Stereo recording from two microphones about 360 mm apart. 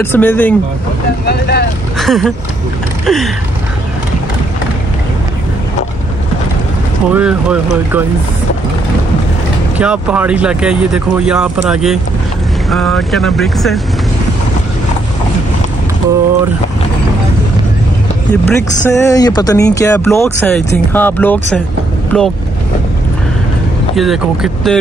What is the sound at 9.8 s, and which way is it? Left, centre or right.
Speech, centre.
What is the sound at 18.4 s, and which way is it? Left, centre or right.
Speech, centre.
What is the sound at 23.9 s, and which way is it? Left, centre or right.
Speech, centre.